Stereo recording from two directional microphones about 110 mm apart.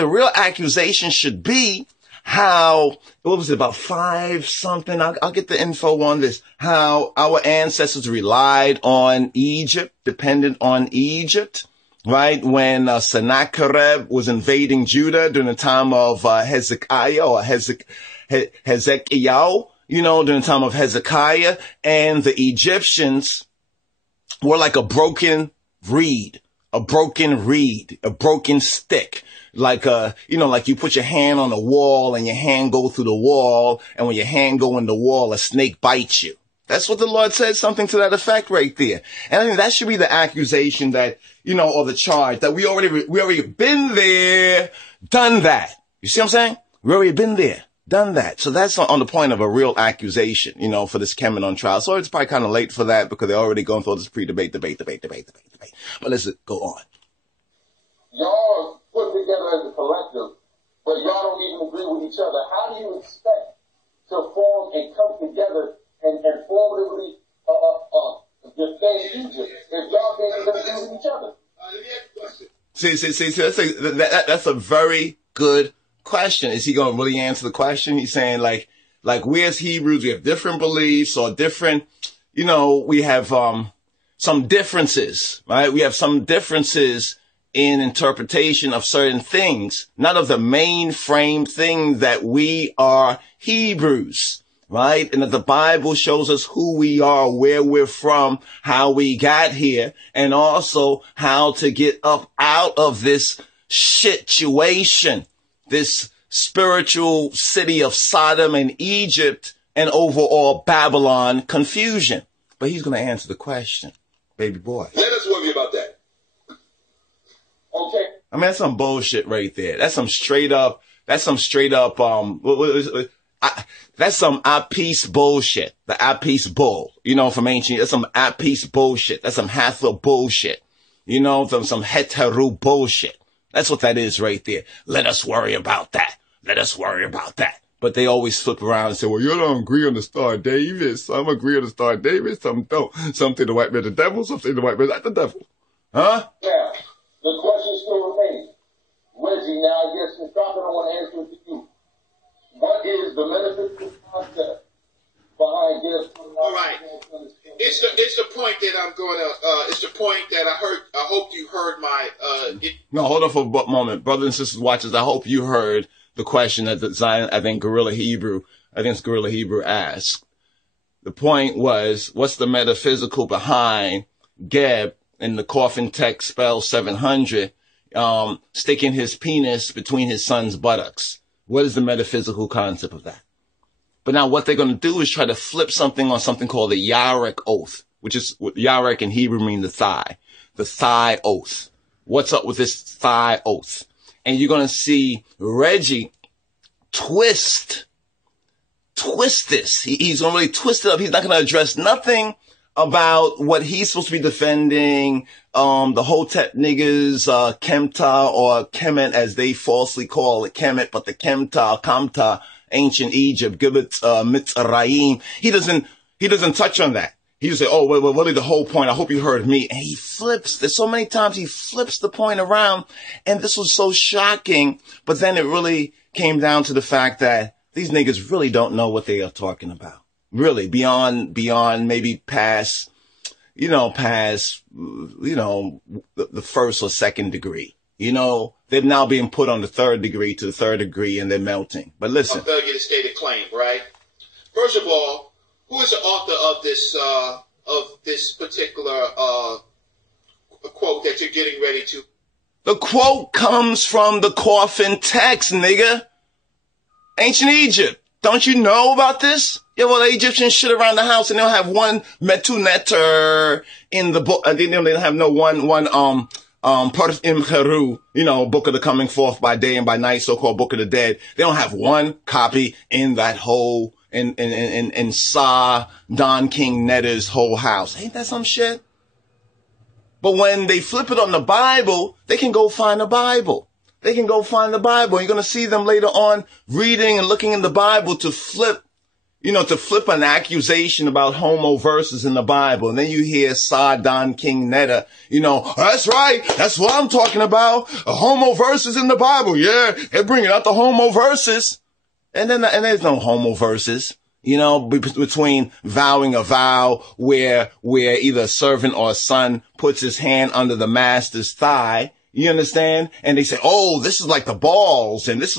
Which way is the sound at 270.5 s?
10° left (ahead or behind).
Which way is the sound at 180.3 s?
Centre (ahead or behind).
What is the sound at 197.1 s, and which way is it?
Speech, 5° left (ahead or behind).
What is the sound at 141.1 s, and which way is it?
Speech, 10° left (ahead or behind).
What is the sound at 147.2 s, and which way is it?
A man's voice, 25° right (ahead or behind).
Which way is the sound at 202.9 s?
10° left (ahead or behind).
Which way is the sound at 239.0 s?
10° left (ahead or behind).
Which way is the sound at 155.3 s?
25° right (ahead or behind).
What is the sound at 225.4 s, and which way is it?
Speech, 5° left (ahead or behind).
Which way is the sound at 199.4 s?
5° left (ahead or behind).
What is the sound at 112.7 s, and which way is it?
Speech, 20° left (ahead or behind).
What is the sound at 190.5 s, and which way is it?
Speech, centre (ahead or behind).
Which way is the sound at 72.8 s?
20° left (ahead or behind).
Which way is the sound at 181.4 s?
20° left (ahead or behind).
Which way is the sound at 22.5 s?
25° left (ahead or behind).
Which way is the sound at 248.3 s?
30° right (ahead or behind).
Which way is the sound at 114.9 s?
30° right (ahead or behind).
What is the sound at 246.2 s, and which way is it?
Speech, 30° right (ahead or behind).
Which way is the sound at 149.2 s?
30° right (ahead or behind).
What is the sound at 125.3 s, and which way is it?
Speech, 5° left (ahead or behind).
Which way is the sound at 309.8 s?
25° left (ahead or behind).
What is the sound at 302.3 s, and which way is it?
Speech, 10° left (ahead or behind).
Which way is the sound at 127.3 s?
20° left (ahead or behind).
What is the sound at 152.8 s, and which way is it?
Speech, 30° right (ahead or behind).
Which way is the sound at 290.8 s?
25° left (ahead or behind).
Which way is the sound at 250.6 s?
30° right (ahead or behind).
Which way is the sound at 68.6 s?
30° right (ahead or behind).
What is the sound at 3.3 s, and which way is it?
Speech, 15° left (ahead or behind).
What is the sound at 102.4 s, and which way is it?
Speech, 10° left (ahead or behind).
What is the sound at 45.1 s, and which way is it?
Speech, 15° left (ahead or behind).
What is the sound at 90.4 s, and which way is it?
Speech, 15° left (ahead or behind).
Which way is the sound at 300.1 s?
20° left (ahead or behind).